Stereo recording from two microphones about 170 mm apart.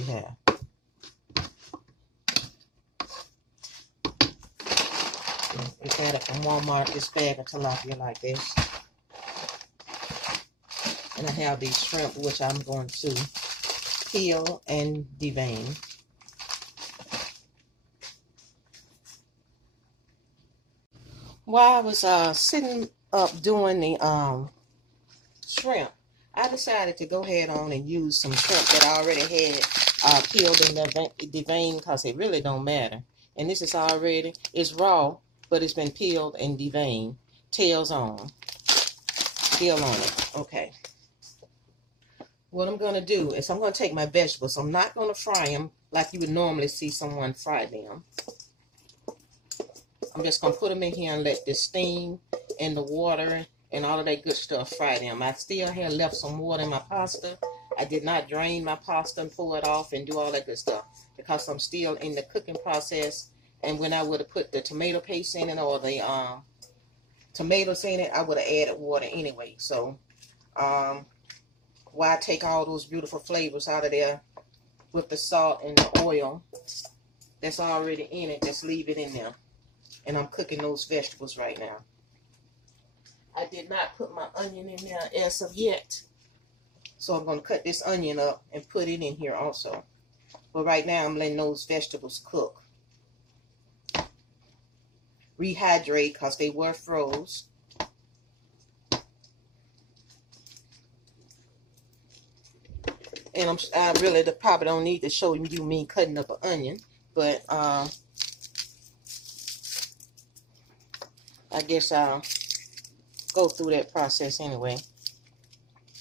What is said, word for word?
है। You got it from Walmart. This bag of tilapia like this. And I have these shrimp, which I'm going to peel and devein. While I was uh, sitting up doing the um, shrimp, I decided to go ahead on and use some shrimp that I already had uh, peeled and deveined, because it really don't matter. And this is already, it's raw, but it's been peeled and deveined. Tails on. Peel on it. Okay. What I'm going to do is I'm going to take my vegetables. I'm not going to fry them like you would normally see someone fry them. I'm just going to put them in here and let the steam and the water and all of that good stuff fry them. I still had left some water in my pasta. I did not drain my pasta and pull it off and do all that good stuff because I'm still in the cooking process. And when I would have put the tomato paste in it or the um, tomatoes in it, I would have added water anyway. So, um... why take all those beautiful flavors out of there with the salt and the oil that's already in it? Just leave it in there. And I'm cooking those vegetables right now. I did not put my onion in there as of yet. So I'm going to cut this onion up and put it in here also. But right now I'm letting those vegetables cook. Rehydrate because they were froze. And I'm, I really probably don't need to show you me cutting up an onion. But uh, I guess I'll go through that process anyway.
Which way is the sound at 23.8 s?
35° right (ahead or behind).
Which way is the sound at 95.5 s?
50° right (ahead or behind).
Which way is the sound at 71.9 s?
50° right (ahead or behind).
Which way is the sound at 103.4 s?
45° right (ahead or behind).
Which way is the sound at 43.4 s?
40° right (ahead or behind).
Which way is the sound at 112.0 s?
65° right (ahead or behind).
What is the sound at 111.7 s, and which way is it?
Speech, 45° right (ahead or behind).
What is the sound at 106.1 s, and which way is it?
Speech, 60° right (ahead or behind).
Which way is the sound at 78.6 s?
55° right (ahead or behind).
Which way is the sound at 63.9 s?
50° right (ahead or behind).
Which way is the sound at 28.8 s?
60° right (ahead or behind).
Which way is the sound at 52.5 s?
55° right (ahead or behind).